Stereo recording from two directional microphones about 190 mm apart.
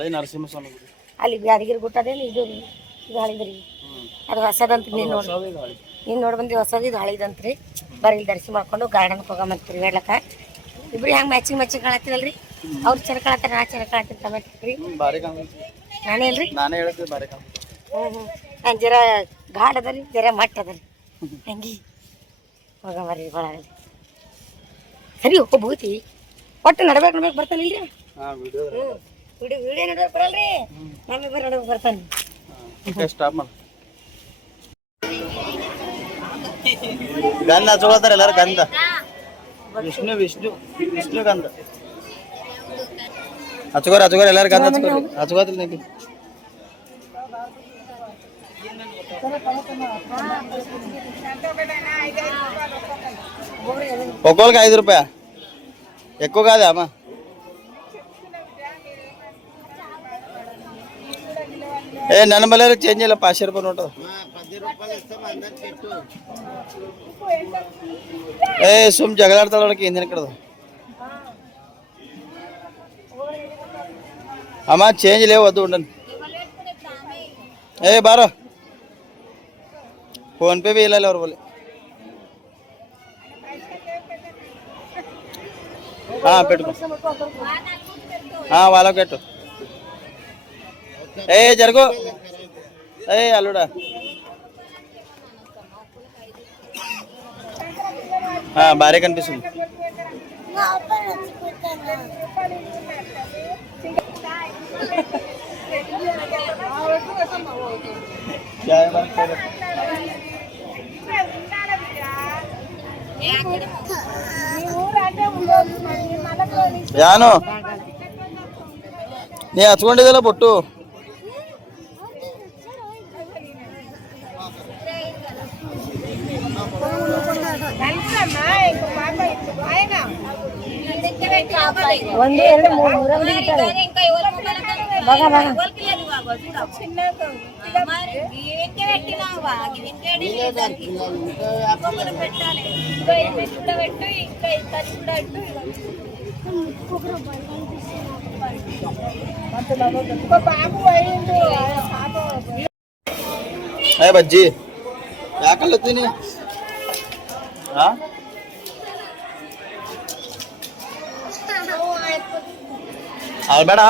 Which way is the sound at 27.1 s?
25° right (ahead or behind).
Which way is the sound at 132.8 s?
15° right (ahead or behind).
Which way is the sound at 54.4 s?
25° right (ahead or behind).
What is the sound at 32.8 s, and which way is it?
A man's voice, 10° left (ahead or behind).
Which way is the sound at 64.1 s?
40° left (ahead or behind).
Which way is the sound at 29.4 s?
45° right (ahead or behind).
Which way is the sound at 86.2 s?
10° left (ahead or behind).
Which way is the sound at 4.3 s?
10° right (ahead or behind).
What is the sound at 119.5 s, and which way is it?
A man's voice, 25° right (ahead or behind).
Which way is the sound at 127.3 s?
10° right (ahead or behind).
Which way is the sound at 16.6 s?
10° left (ahead or behind).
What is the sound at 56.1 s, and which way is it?
Speech, 25° right (ahead or behind).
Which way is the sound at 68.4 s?
20° right (ahead or behind).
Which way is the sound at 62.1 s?
15° right (ahead or behind).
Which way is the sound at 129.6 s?
20° right (ahead or behind).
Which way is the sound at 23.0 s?
5° right (ahead or behind).